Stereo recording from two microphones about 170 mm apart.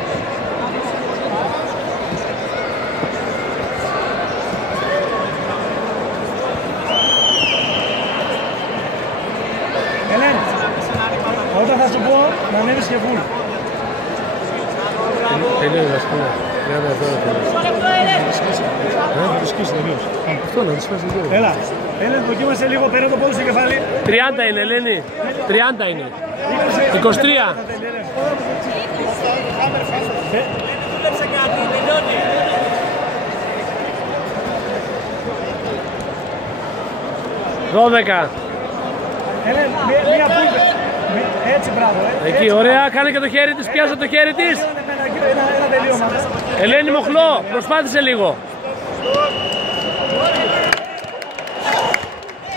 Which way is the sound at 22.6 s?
65° right (ahead or behind).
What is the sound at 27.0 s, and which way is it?
Speech, 30° right (ahead or behind).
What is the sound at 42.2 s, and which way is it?
A man's voice, 10° right (ahead or behind).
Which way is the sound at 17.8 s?
5° left (ahead or behind).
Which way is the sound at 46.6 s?
5° right (ahead or behind).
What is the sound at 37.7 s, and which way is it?
A man's voice, 10° right (ahead or behind).